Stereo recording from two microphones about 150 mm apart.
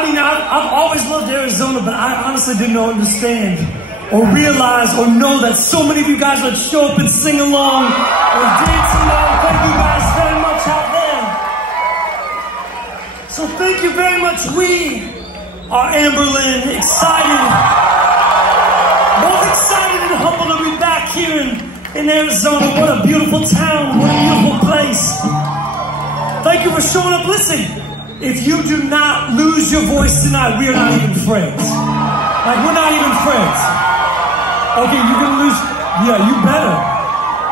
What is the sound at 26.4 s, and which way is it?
Music, 15° right (ahead or behind).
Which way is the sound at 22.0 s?
15° right (ahead or behind).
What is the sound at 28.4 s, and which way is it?
Music, 15° right (ahead or behind).